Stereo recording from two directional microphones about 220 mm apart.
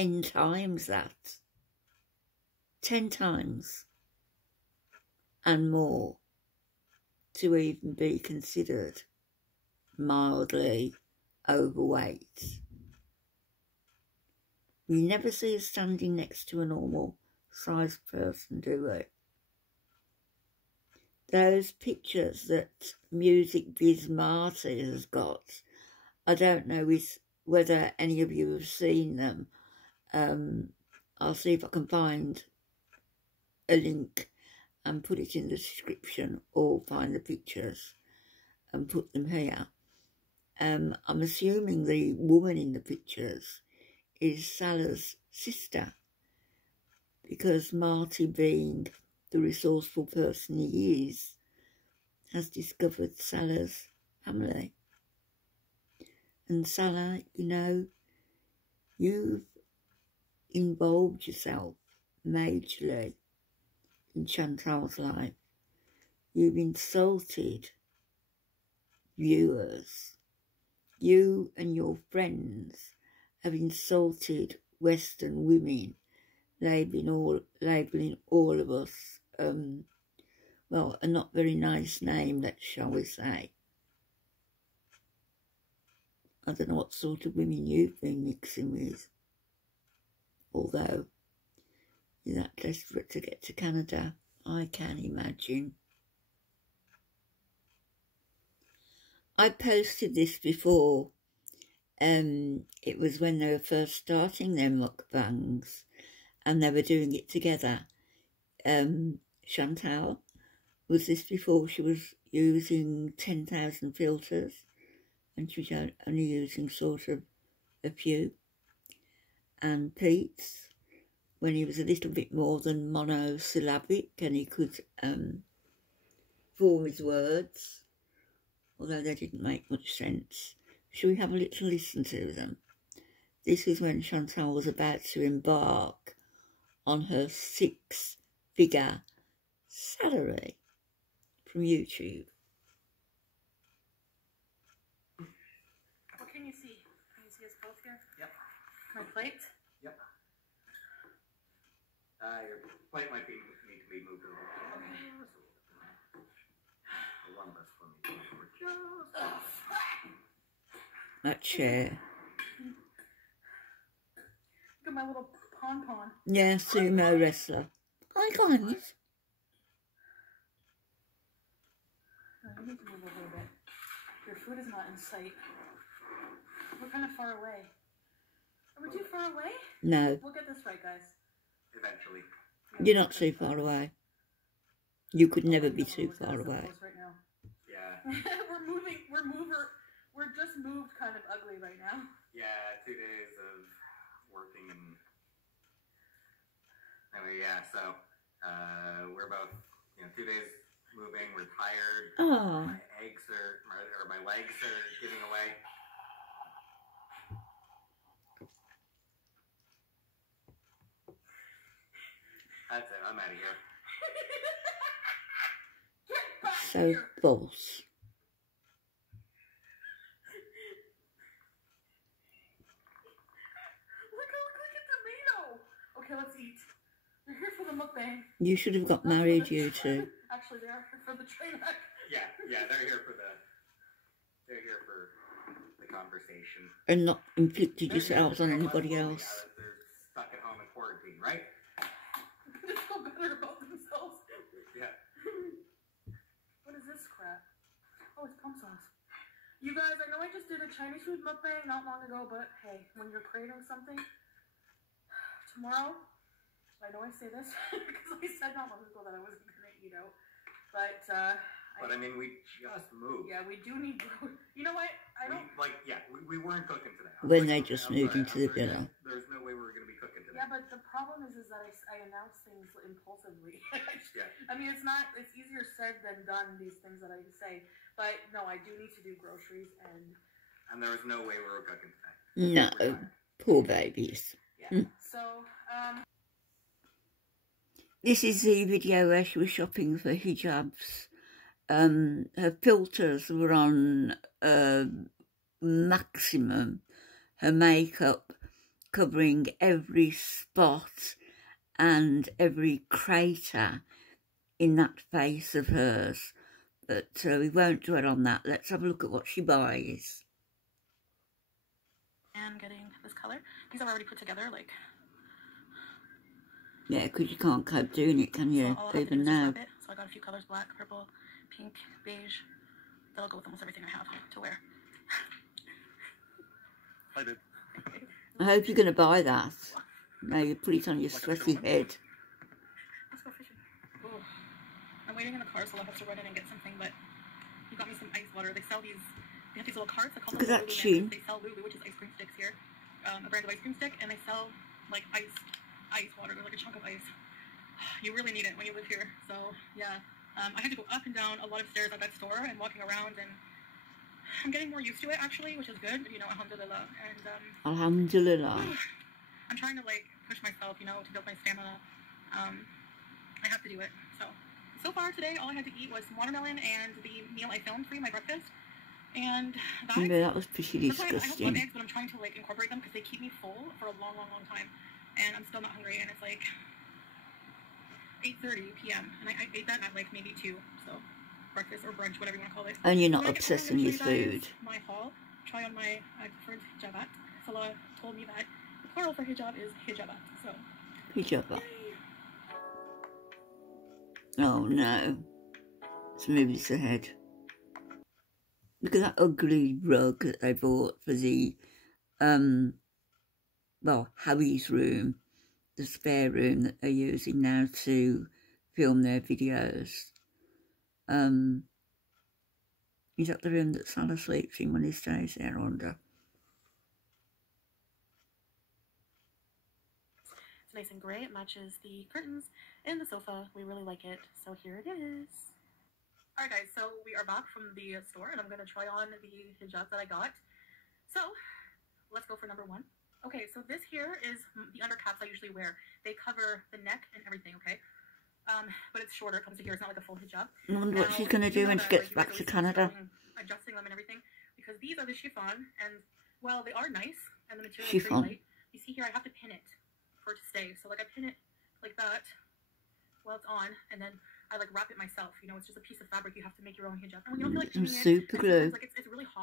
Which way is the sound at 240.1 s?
30° left (ahead or behind).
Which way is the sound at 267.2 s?
35° right (ahead or behind).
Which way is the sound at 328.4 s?
25° right (ahead or behind).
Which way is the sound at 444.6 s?
40° left (ahead or behind).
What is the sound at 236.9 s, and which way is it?
Speech, 35° right (ahead or behind).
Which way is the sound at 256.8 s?
30° left (ahead or behind).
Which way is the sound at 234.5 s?
30° left (ahead or behind).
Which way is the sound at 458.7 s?
35° left (ahead or behind).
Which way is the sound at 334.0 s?
35° left (ahead or behind).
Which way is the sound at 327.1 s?
40° left (ahead or behind).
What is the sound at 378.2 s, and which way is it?
A woman's voice, 35° left (ahead or behind).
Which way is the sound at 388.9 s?
35° left (ahead or behind).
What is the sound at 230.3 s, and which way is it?
A man's voice, 30° left (ahead or behind).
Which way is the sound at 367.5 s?
35° left (ahead or behind).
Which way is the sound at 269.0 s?
30° left (ahead or behind).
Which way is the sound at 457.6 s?
30° right (ahead or behind).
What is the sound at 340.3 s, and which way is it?
Speech, 30° right (ahead or behind).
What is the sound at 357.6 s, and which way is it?
Speech, 30° right (ahead or behind).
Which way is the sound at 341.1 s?
35° left (ahead or behind).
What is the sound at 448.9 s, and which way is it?
Speech, 35° left (ahead or behind).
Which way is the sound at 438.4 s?
40° left (ahead or behind).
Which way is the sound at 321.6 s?
35° left (ahead or behind).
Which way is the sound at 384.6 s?
40° left (ahead or behind).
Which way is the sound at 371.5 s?
40° left (ahead or behind).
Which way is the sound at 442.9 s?
35° left (ahead or behind).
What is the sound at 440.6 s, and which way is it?
Speech, 35° right (ahead or behind).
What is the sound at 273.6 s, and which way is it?
Speech, 30° left (ahead or behind).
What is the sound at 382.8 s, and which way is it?
Speech, 30° right (ahead or behind).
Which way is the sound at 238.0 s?
35° right (ahead or behind).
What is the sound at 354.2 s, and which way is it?
Speech, 35° left (ahead or behind).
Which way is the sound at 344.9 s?
40° left (ahead or behind).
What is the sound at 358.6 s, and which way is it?
Speech, 35° left (ahead or behind).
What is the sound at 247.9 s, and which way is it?
A woman's voice, 30° left (ahead or behind).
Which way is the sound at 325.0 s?
35° left (ahead or behind).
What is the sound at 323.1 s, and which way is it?
Speech, 35° left (ahead or behind).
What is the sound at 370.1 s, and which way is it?
Speech, 30° right (ahead or behind).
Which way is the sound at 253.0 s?
35° left (ahead or behind).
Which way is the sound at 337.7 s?
35° left (ahead or behind).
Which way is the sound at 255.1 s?
30° left (ahead or behind).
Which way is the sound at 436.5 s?
40° left (ahead or behind).